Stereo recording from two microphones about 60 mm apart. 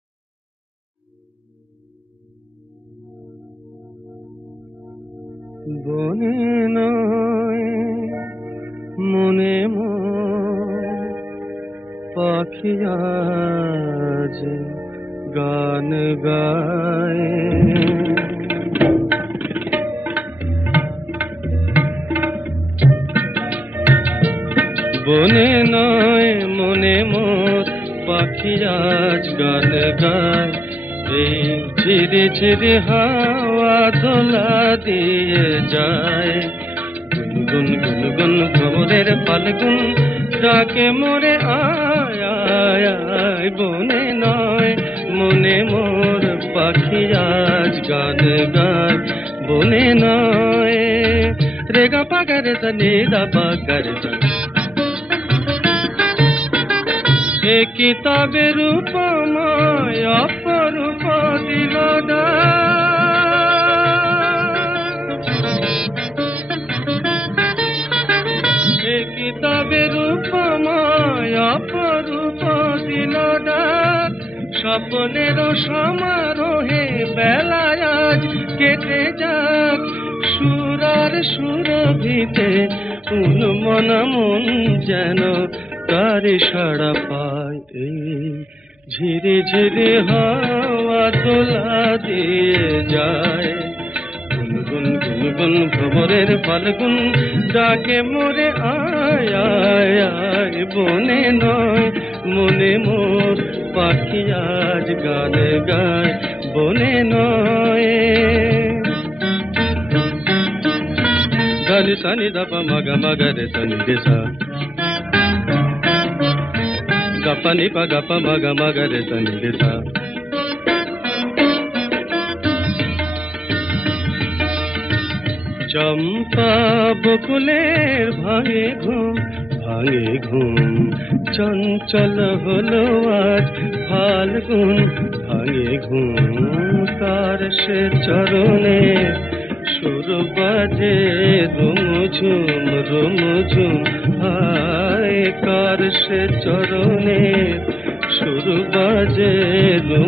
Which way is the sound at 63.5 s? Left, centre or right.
Centre.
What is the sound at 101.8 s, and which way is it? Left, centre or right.
Music, centre.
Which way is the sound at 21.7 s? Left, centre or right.
Right.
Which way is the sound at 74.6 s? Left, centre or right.
Centre.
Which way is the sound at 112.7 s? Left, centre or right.
Centre.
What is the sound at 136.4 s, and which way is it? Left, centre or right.
Music, centre.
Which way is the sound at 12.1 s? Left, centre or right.
Right.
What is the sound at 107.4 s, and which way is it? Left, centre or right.
Music, centre.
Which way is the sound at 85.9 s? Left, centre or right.
Centre.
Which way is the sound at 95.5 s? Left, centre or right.
Centre.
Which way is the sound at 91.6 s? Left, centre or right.
Right.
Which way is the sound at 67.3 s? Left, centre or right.
Right.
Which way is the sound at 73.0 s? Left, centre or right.
Centre.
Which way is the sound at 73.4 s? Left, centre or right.
Right.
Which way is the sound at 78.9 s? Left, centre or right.
Centre.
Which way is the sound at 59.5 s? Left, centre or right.
Centre.